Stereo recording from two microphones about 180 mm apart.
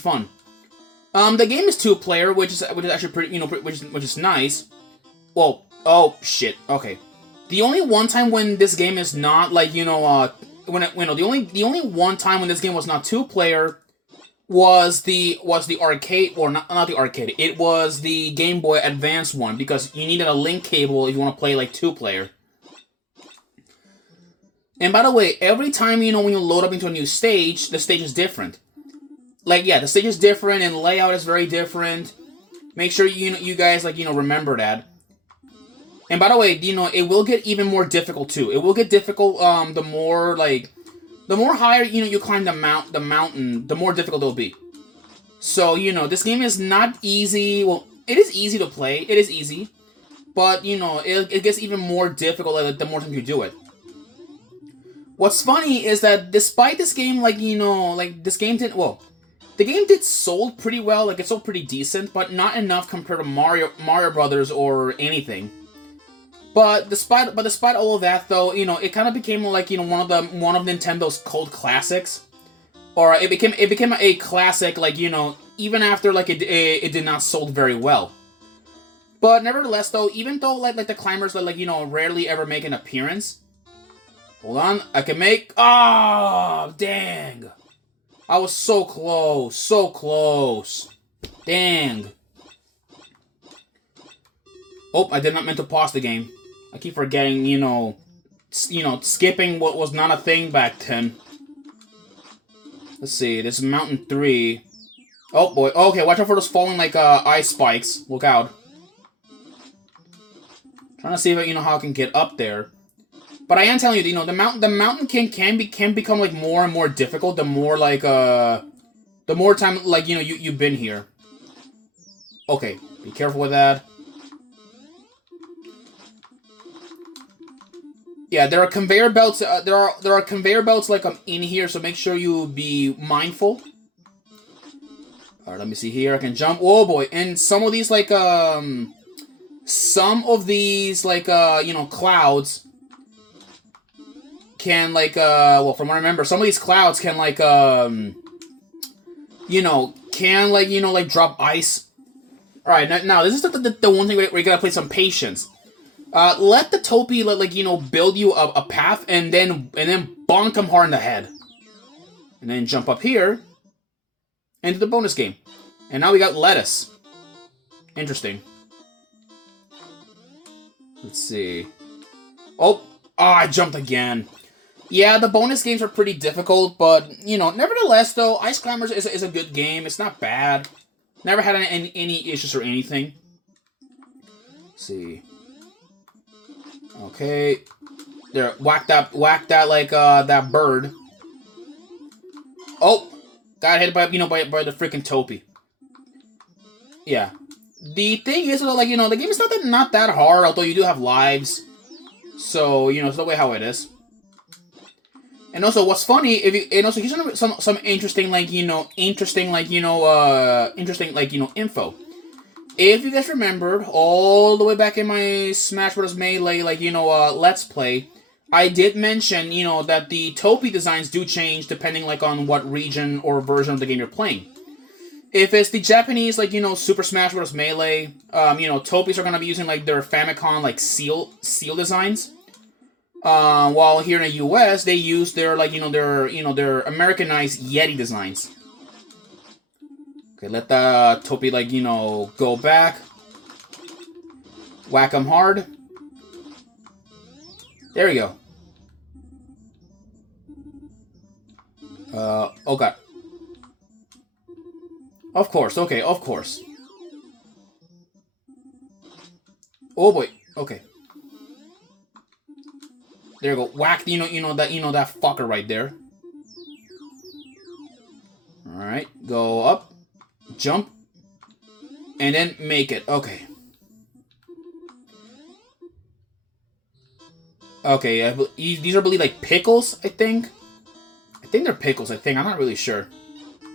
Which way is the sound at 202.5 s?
60° left (ahead or behind).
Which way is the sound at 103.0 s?
50° left (ahead or behind).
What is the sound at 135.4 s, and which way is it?
Speech, 50° left (ahead or behind).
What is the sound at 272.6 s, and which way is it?
Speech, 60° left (ahead or behind).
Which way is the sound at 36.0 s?
55° left (ahead or behind).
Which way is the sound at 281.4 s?
55° left (ahead or behind).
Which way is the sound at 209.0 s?
50° left (ahead or behind).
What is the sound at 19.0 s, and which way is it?
Speech, 55° left (ahead or behind).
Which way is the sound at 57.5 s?
45° left (ahead or behind).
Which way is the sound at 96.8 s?
50° left (ahead or behind).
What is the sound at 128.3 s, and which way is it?
Speech, 55° left (ahead or behind).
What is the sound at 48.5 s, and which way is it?
Speech, 55° left (ahead or behind).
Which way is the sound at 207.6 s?
60° left (ahead or behind).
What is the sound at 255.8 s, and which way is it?
Speech, 65° left (ahead or behind).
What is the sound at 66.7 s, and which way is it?
Speech, 55° left (ahead or behind).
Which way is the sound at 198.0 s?
70° left (ahead or behind).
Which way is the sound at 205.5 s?
60° left (ahead or behind).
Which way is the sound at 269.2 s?
55° left (ahead or behind).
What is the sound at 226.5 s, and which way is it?
Speech, 65° left (ahead or behind).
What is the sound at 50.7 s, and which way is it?
Speech, 50° left (ahead or behind).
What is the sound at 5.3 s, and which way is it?
Music, 50° left (ahead or behind).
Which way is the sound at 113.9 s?
65° left (ahead or behind).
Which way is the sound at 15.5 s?
60° left (ahead or behind).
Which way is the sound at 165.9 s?
55° left (ahead or behind).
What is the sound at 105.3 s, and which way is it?
Speech, 70° left (ahead or behind).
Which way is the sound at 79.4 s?
60° left (ahead or behind).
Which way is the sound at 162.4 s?
65° left (ahead or behind).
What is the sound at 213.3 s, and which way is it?
Speech, 55° left (ahead or behind).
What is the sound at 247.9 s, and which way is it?
Speech, 60° left (ahead or behind).